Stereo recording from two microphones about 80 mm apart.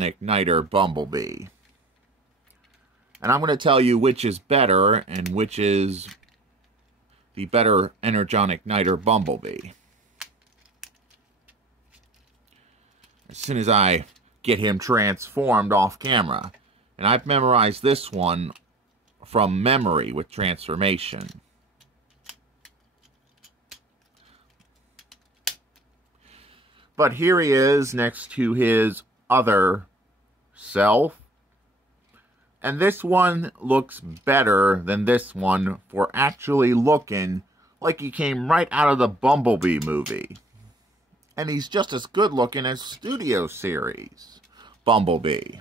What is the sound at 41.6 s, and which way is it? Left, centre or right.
Speech, right.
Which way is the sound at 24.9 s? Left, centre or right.
Centre.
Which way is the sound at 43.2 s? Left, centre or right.
Right.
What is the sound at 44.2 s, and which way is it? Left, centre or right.
Speech, right.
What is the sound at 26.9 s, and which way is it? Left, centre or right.
Speech, right.